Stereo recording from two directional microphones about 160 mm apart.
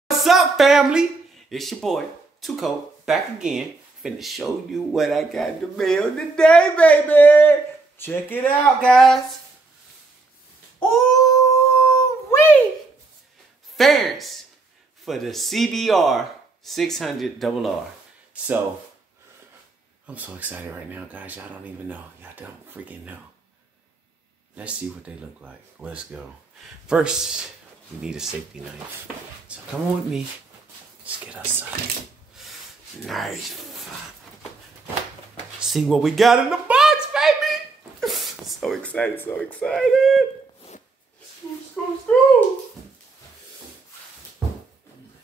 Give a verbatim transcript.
What's up, family? It's your boy, Tuco, back again. Finna show you what I got in the mail today, baby. Check it out, guys. Ooh-wee! Fairness for the C B R six hundred double R. So, I'm so excited right now, guys. Y'all don't even know. Y'all don't freaking know. Let's see what they look like. Let's go. First, we need a safety knife. So come on with me. Let's get outside. Knife. See what we got in the box, baby. So excited, so excited. Let's go, let's go, let's go.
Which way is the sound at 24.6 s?
5° right (ahead or behind).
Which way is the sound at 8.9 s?
Centre (ahead or behind).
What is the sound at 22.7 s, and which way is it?
Speech, 10° right (ahead or behind).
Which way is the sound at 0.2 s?
Centre (ahead or behind).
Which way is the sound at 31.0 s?
10° right (ahead or behind).